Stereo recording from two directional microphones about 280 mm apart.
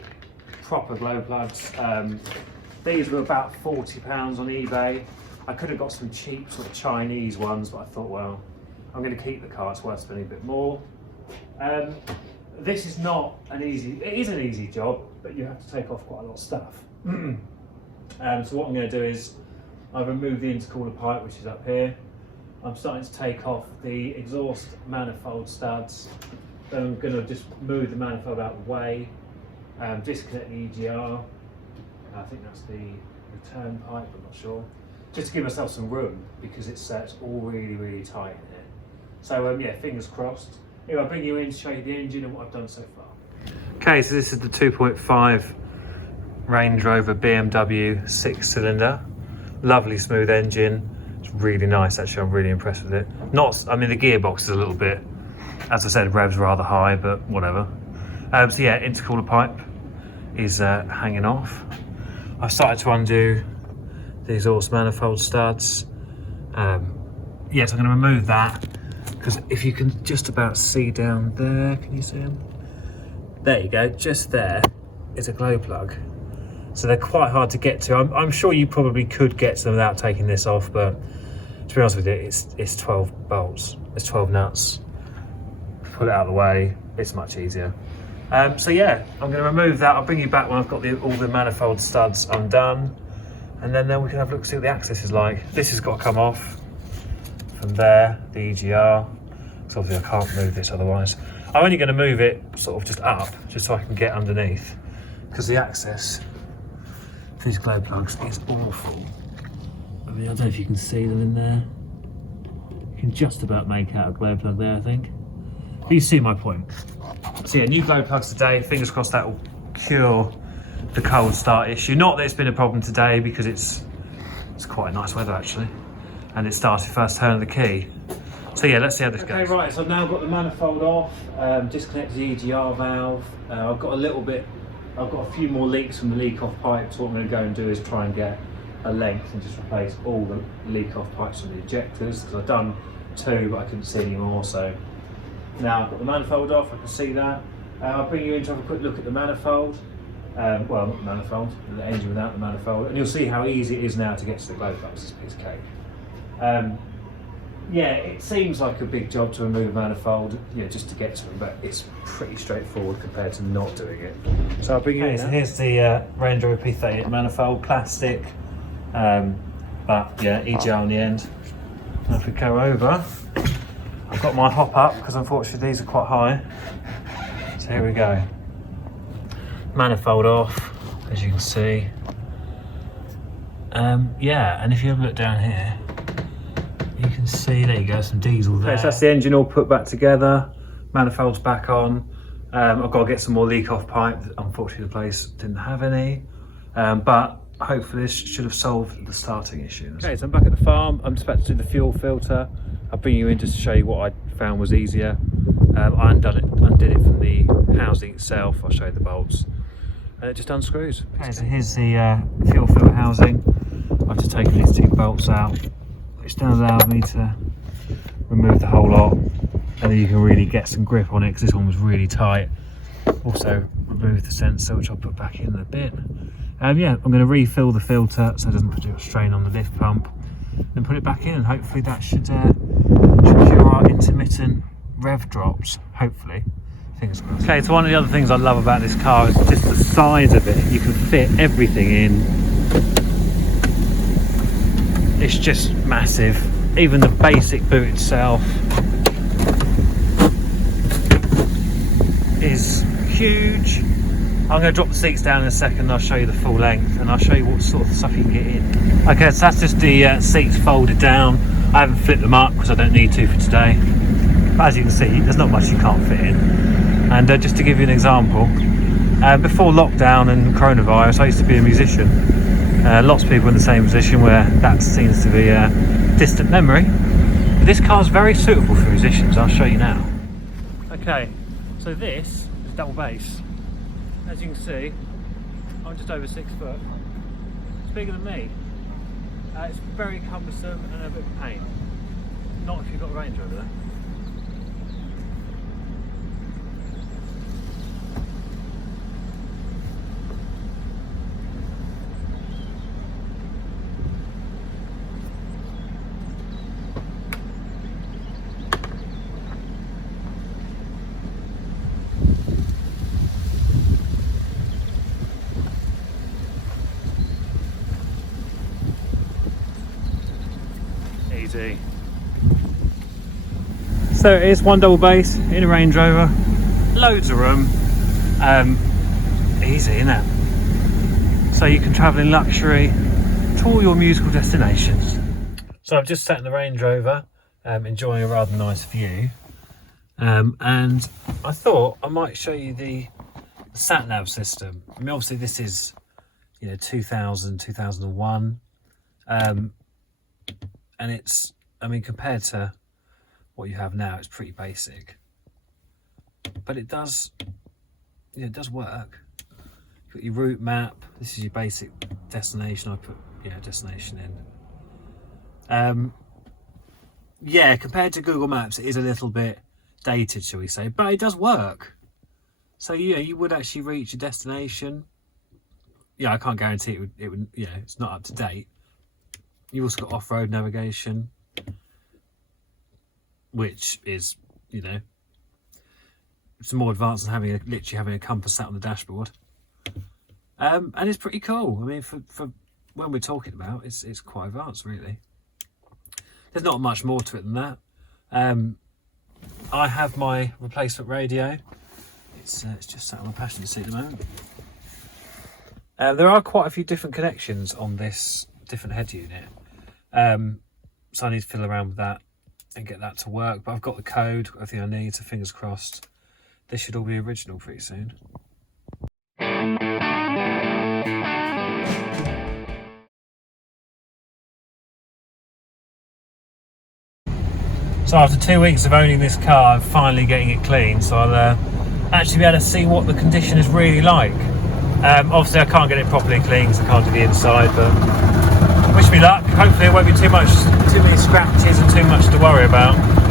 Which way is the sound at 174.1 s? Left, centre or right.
Centre.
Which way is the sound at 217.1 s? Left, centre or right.
Centre.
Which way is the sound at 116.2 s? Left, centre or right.
Right.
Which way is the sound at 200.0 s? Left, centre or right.
Centre.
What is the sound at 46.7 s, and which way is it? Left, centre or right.
Speech, centre.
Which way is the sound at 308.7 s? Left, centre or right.
Centre.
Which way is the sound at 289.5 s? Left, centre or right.
Centre.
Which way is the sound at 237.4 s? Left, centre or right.
Centre.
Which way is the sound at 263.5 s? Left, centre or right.
Centre.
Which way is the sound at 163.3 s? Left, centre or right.
Centre.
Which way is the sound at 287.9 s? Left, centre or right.
Centre.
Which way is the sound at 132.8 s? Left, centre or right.
Centre.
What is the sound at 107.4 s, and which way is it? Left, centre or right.
Speech, centre.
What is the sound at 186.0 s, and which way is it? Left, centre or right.
Typing, centre.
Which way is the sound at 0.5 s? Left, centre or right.
Centre.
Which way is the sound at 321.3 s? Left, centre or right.
Centre.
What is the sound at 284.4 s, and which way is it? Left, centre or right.
Speech, centre.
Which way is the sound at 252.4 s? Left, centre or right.
Centre.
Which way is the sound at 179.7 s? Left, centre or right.
Centre.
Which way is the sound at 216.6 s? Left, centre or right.
Centre.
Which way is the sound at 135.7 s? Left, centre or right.
Centre.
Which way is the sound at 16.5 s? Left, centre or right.
Centre.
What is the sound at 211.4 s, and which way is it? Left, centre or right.
Speech, centre.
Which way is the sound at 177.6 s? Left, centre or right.
Centre.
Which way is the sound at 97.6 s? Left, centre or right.
Centre.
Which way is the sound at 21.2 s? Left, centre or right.
Centre.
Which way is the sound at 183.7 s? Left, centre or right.
Centre.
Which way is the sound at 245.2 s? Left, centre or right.
Centre.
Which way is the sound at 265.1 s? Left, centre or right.
Centre.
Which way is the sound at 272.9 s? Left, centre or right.
Centre.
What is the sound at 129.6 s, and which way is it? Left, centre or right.
Speech, centre.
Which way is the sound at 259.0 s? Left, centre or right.
Centre.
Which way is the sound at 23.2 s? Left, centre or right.
Centre.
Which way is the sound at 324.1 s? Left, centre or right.
Centre.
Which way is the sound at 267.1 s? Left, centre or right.
Centre.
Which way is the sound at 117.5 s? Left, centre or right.
Centre.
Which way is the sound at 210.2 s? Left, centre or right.
Centre.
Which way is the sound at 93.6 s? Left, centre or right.
Centre.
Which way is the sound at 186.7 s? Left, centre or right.
Centre.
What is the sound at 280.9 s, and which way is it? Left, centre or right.
Speech, centre.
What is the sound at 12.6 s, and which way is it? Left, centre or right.
Speech, centre.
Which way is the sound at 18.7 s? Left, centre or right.
Centre.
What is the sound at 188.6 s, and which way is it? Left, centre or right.
Speech, centre.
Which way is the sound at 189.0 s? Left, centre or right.
Centre.